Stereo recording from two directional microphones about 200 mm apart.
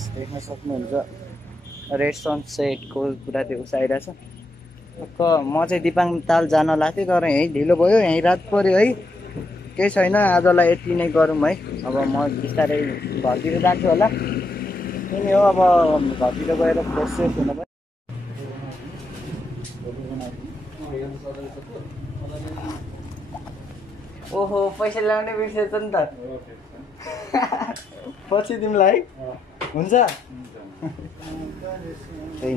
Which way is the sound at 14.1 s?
50° left (ahead or behind).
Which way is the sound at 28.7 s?
40° left (ahead or behind).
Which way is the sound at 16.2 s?
20° left (ahead or behind).